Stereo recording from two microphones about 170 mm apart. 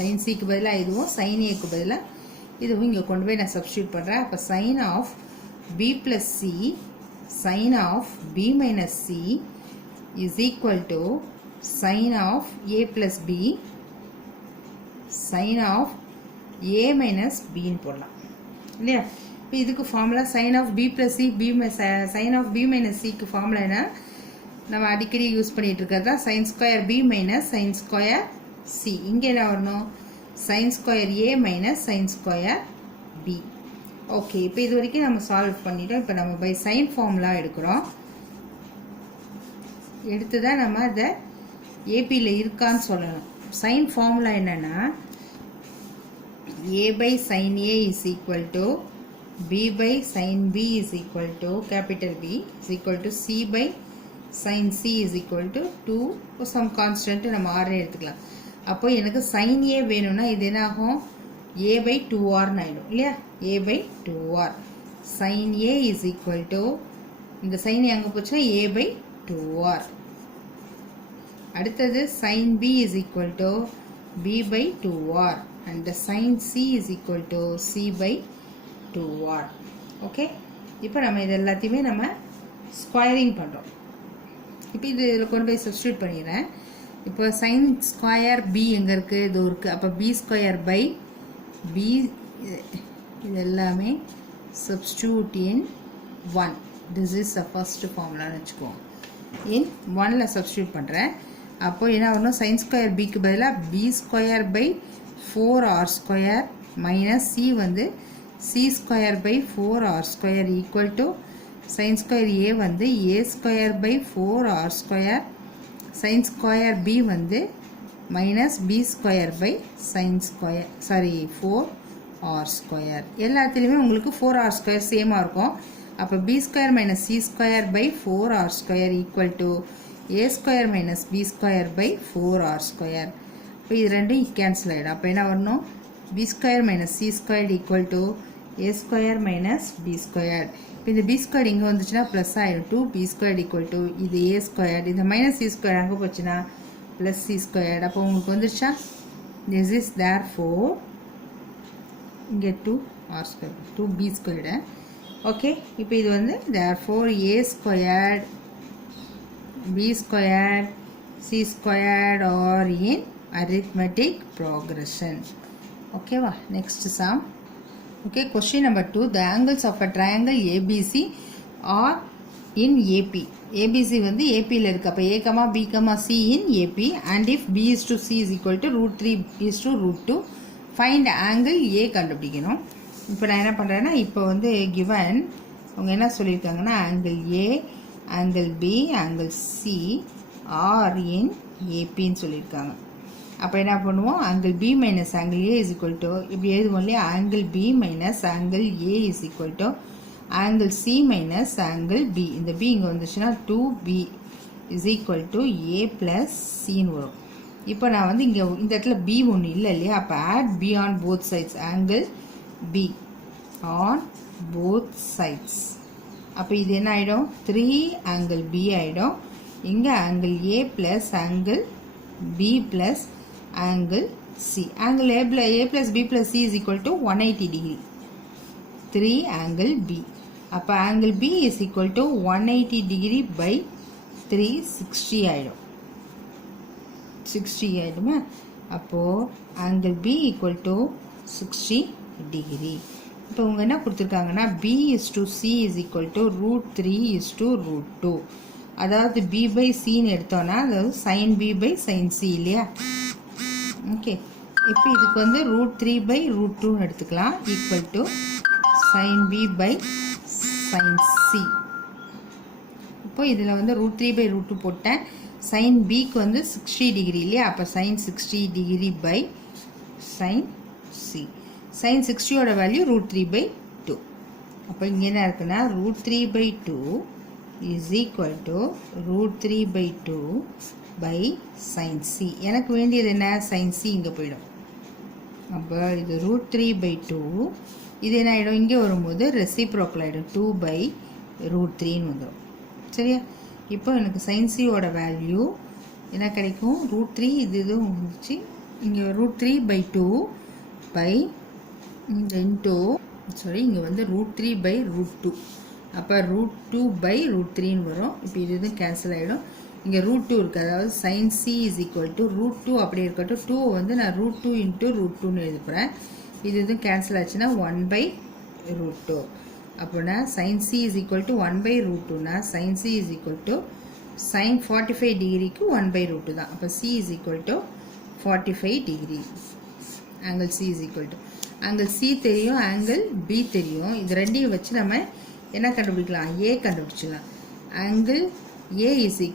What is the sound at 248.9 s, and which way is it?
A woman's voice, 50° left (ahead or behind).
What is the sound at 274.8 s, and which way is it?
A woman's voice, 55° left (ahead or behind).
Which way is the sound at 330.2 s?
60° left (ahead or behind).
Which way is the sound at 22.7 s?
60° left (ahead or behind).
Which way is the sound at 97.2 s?
65° left (ahead or behind).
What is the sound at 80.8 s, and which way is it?
A woman's voice, 60° left (ahead or behind).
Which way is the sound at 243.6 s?
50° left (ahead or behind).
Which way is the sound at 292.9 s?
55° left (ahead or behind).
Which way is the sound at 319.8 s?
65° left (ahead or behind).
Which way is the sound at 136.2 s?
60° left (ahead or behind).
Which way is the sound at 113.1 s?
65° left (ahead or behind).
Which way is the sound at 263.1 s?
55° left (ahead or behind).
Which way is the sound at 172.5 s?
50° left (ahead or behind).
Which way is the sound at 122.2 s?
65° left (ahead or behind).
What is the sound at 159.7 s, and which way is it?
Speech, 60° left (ahead or behind).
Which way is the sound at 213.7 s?
45° left (ahead or behind).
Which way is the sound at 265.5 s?
55° left (ahead or behind).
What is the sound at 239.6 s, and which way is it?
Speech, 50° left (ahead or behind).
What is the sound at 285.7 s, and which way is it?
A woman's voice, 55° left (ahead or behind).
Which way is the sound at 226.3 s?
45° left (ahead or behind).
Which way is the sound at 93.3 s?
70° left (ahead or behind).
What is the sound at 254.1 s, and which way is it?
A woman's voice, 50° left (ahead or behind).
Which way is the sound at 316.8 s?
65° left (ahead or behind).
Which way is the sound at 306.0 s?
70° left (ahead or behind).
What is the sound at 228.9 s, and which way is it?
Speech, 45° left (ahead or behind).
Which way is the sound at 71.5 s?
60° left (ahead or behind).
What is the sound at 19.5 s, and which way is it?
A woman's voice, 55° left (ahead or behind).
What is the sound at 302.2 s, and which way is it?
A woman's voice, 60° left (ahead or behind).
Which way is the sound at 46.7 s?
65° left (ahead or behind).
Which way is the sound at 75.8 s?
60° left (ahead or behind).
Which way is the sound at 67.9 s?
60° left (ahead or behind).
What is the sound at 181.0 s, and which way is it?
A woman's voice, 50° left (ahead or behind).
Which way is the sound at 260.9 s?
50° left (ahead or behind).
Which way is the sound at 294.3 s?
55° left (ahead or behind).